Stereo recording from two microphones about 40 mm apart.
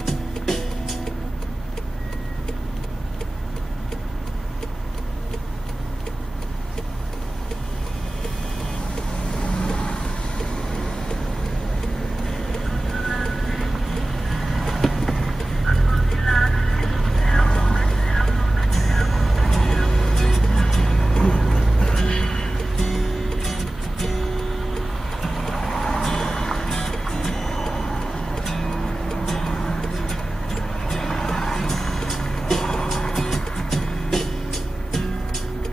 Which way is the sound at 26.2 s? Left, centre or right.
Centre.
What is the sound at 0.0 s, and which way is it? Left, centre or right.
Music, centre.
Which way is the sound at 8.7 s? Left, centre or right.
Left.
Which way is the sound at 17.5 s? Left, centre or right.
Centre.